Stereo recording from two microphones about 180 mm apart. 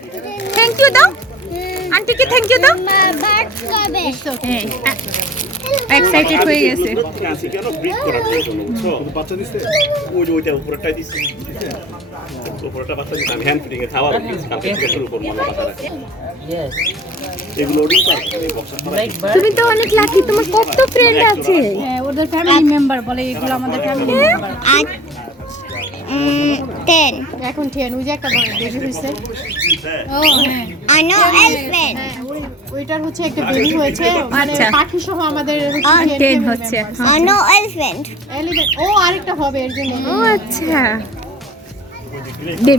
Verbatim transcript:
Thank you দাও আন্টিকে, thank you দাও। এক্সাইটেড হয়ে গেছে। কেন ব্রিক করা বাচ্চা দিছে ওই যে ওইটা উপরটাই দিছে উপরটা বাচ্চা দিছে আমি হ্যান্ড ফিডিং এ খাওয়া দিছি কালকে থেকে শুরু করব আমরা বাচ্চারা। यस এগুলো ওডিং পার তুমি তো অনেক লাকি, তোমার কত ফ্রেন্ড আছে। হ্যাঁ ওদের ফ্যামিলি মেম্বার বলে এগুলো আমাদের ফ্যামিলি মেম্বার। ten এখন ten ওই যে একটা বেবি হইছে। ও হ্যাঁ আই নো এলিফ্যান্ট ওইটার হচ্ছে একটা বেবি হয়েছে মানে পাখি সহ আমাদের ten হচ্ছে। আই নো এলিফ্যান্ট এলিফ্যান্ট ও আরেকটা হবে এর জন্য। ও আচ্ছা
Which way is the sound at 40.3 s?
20° left (ahead or behind).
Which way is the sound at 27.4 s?
20° right (ahead or behind).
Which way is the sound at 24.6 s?
40° left (ahead or behind).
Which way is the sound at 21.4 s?
20° left (ahead or behind).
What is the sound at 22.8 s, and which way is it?
Speech, 10° right (ahead or behind).